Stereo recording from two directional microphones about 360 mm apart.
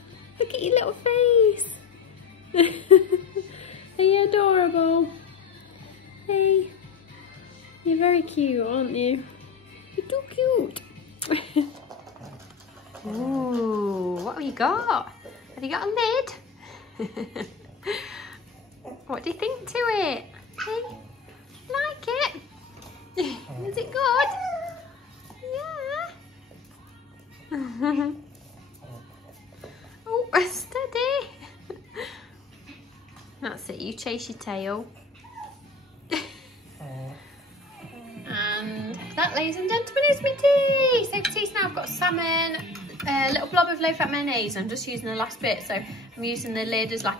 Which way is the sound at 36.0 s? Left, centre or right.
Centre.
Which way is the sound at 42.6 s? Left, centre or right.
Centre.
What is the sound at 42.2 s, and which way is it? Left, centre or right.
Music, centre.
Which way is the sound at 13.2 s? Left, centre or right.
Centre.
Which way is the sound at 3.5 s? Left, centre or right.
Centre.